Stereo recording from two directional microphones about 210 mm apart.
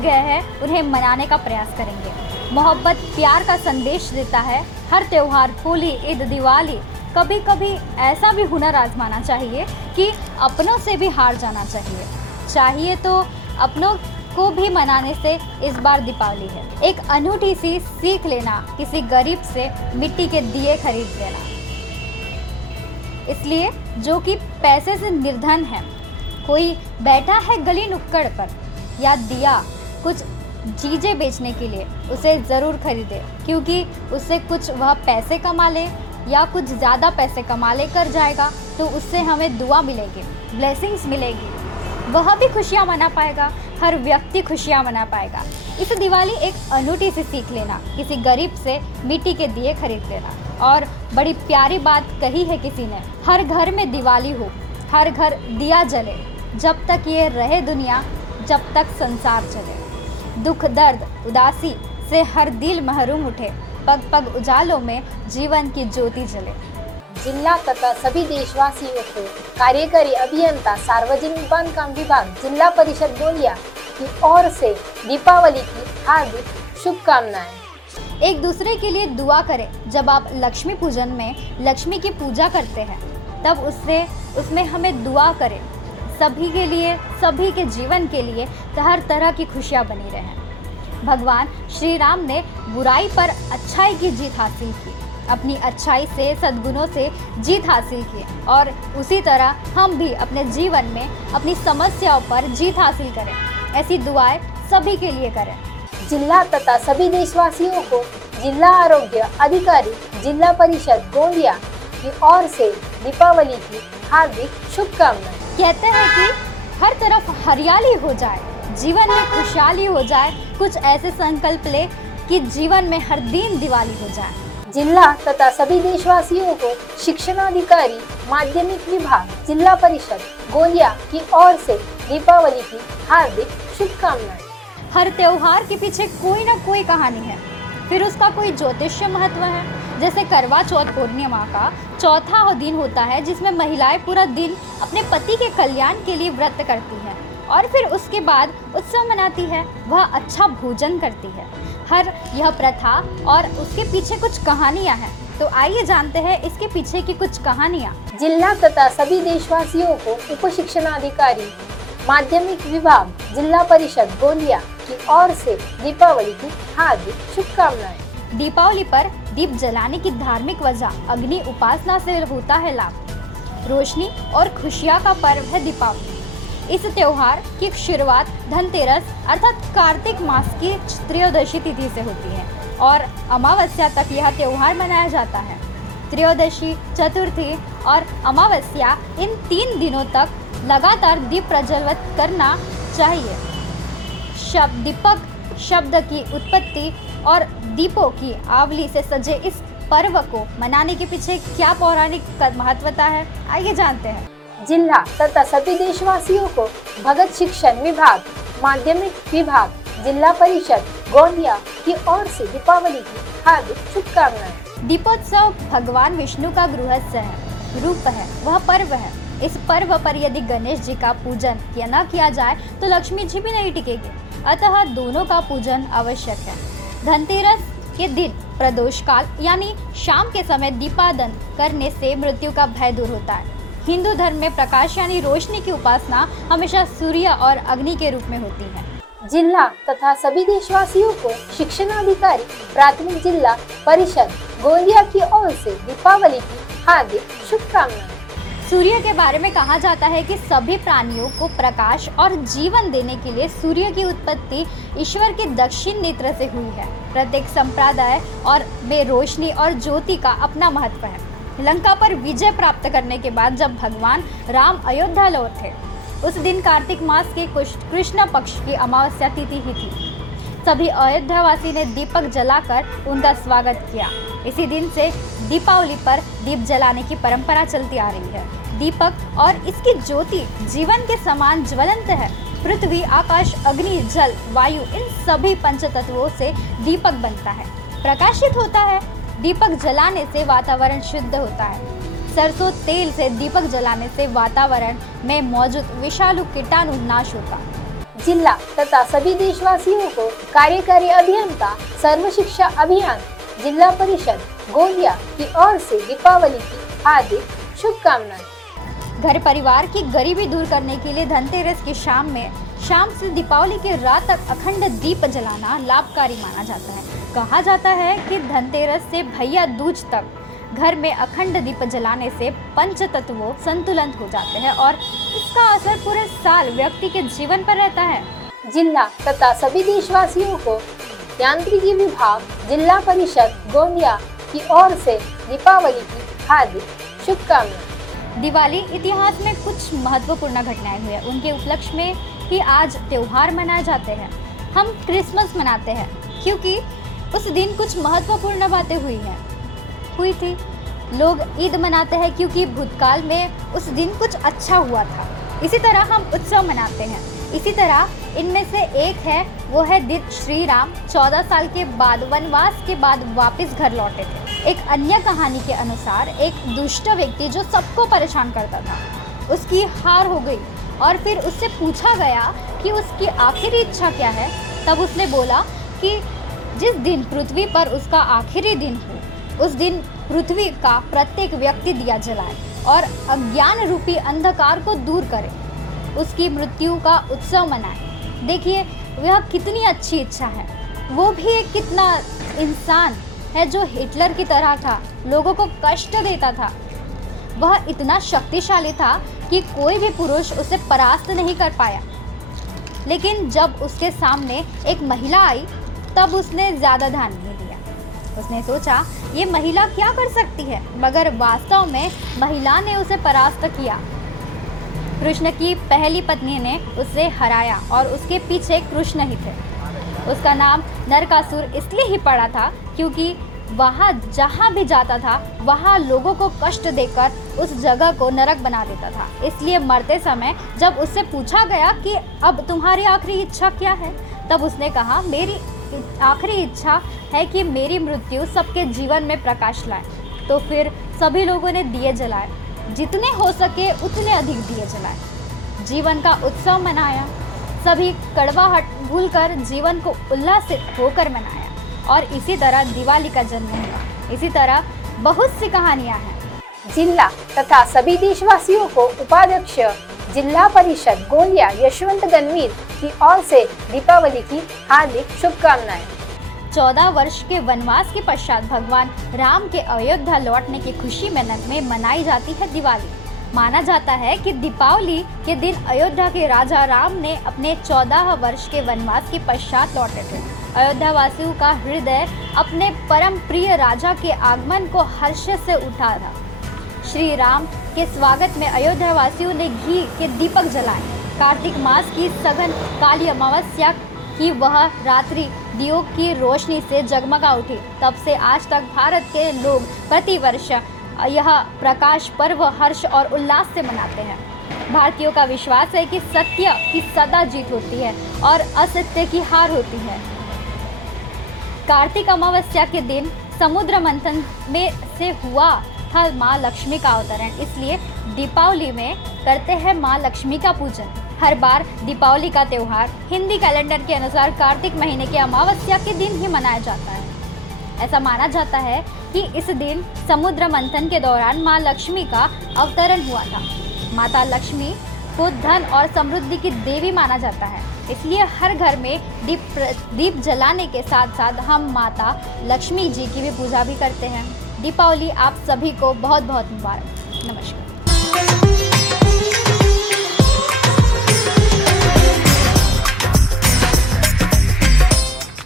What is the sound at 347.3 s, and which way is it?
A woman's voice, 30° left (ahead or behind).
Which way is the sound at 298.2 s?
Centre (ahead or behind).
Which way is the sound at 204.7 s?
Centre (ahead or behind).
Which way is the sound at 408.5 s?
30° left (ahead or behind).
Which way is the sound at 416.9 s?
25° left (ahead or behind).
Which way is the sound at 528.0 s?
25° left (ahead or behind).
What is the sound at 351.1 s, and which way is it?
A woman's voice, 30° left (ahead or behind).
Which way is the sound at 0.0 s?
25° left (ahead or behind).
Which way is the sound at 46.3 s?
25° left (ahead or behind).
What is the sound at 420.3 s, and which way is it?
A woman's voice, 25° left (ahead or behind).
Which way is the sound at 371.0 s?
30° left (ahead or behind).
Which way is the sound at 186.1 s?
30° left (ahead or behind).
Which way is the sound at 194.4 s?
30° left (ahead or behind).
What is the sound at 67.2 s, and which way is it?
Speech, centre (ahead or behind).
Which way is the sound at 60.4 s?
30° left (ahead or behind).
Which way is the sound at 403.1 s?
30° left (ahead or behind).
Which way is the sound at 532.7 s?
30° left (ahead or behind).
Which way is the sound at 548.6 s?
Centre (ahead or behind).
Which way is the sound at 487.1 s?
25° left (ahead or behind).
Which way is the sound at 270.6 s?
25° left (ahead or behind).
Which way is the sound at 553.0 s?
Centre (ahead or behind).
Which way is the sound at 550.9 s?
Centre (ahead or behind).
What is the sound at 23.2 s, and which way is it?
A woman's voice, 25° left (ahead or behind).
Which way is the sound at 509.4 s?
25° left (ahead or behind).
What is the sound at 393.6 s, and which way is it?
A woman's voice, 25° left (ahead or behind).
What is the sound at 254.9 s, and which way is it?
A woman's voice, 25° left (ahead or behind).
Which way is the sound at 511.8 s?
25° left (ahead or behind).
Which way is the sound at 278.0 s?
30° left (ahead or behind).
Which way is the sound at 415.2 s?
25° left (ahead or behind).